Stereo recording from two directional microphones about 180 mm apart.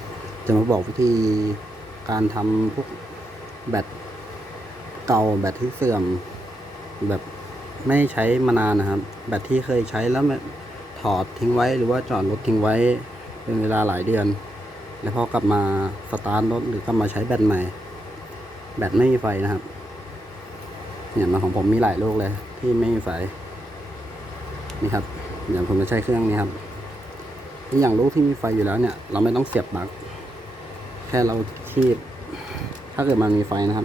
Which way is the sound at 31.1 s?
15° right (ahead or behind).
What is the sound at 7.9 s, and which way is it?
Speech, 10° right (ahead or behind).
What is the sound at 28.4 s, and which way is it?
Speech, 10° right (ahead or behind).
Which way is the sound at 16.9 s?
5° right (ahead or behind).